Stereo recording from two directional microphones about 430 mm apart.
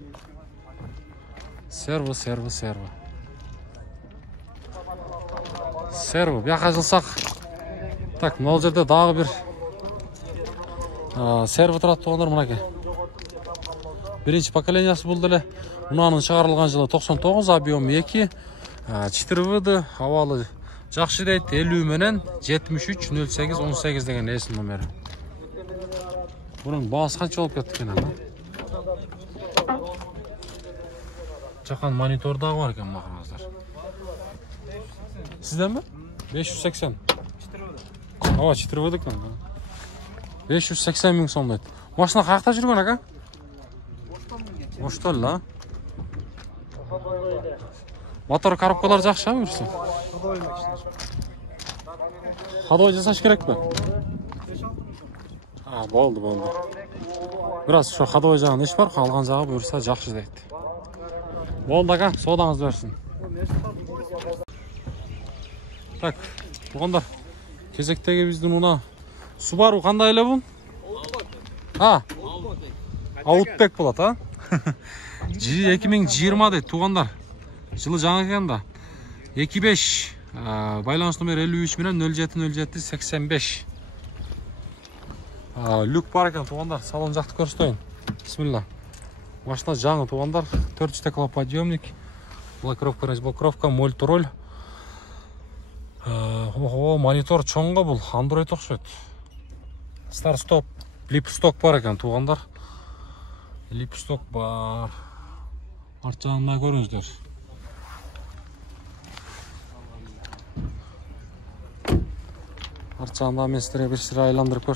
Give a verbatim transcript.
серво серво серво серво бияққа жылсақ. Так, мынау жерде дағы бір серво тұрады тұғындар мұнаке. Бірінші поколениясы болды әлі. Мұнаның шығарылған жылы тоқсан тоғыз, объем екі, четыре виді, авалы жақшы дейді, елу менен жетимиш үч нөл сегиз он сегиз деген есім номері. Бұның бағасы қанша болып кетті екен? Жақан монитордағы бар екен мақыңыздар. Сізден бе? беш жүз сексен. Ава, четыре виді екен. беш жүз сексен мың сом дейді. Машина қаяқта жүрген ака? Оштол ла. Мотор коробкалар жақшы ма жүрсе? Ходой жасаш керек пе? А, болды, болды. Біраз шо ходой жағын еш бар, қалған жағы бұйырса жақшы дейді. Болды ака, содаңыз берсін. Так, бұғандар, кезектегі біздің ұна Subaru қандай әлі бұл? А, Outback болады, а? екі мың жиырма дейді, туғандар. Жылы жаңа екен да. екі беш, байланыс номер елу үч менен нөл жети нөл жети сексен беш. Люк бар екен, туғандар. Салон жақты көрістойын. Бисмилла. Машина жаңы, туғандар. төрт стеклоподъемник. Блокировка, разблокировка, мультироль. Ого, монитор чоңға бұл. Android оқшайды. Старт-стоп, липсток бар екен, туғандар. Липсток бар. Арт жағында көріңіздер. Арт жағында мен сіздерге бір сірі айландырып көрсетейін.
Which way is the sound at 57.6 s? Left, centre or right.
Centre.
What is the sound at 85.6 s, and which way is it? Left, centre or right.
Speech, centre.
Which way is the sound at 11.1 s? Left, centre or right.
Centre.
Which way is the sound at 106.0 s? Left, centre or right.
Centre.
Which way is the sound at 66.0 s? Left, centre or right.
Centre.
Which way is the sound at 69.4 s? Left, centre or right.
Centre.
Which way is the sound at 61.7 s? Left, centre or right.
Centre.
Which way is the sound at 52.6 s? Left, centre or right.
Centre.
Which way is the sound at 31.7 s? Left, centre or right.
Centre.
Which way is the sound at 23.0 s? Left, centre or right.
Centre.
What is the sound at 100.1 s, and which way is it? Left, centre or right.
Speech, centre.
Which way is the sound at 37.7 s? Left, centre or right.
Centre.